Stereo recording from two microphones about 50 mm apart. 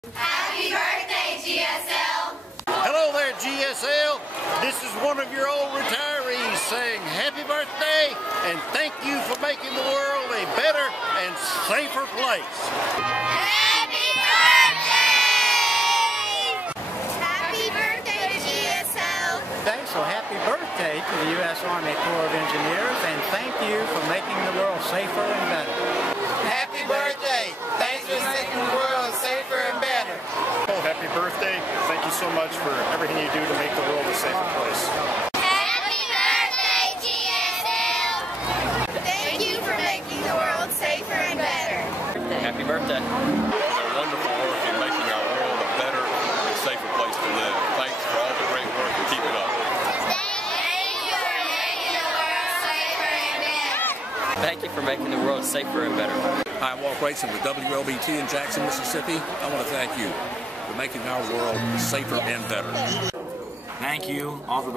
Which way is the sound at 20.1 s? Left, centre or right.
Centre.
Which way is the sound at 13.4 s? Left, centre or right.
Centre.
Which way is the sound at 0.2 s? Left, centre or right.
Centre.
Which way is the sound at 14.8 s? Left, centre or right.
Centre.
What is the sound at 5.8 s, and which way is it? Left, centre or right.
Speech, centre.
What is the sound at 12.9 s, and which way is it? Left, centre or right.
Speech, centre.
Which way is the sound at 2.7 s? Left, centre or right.
Centre.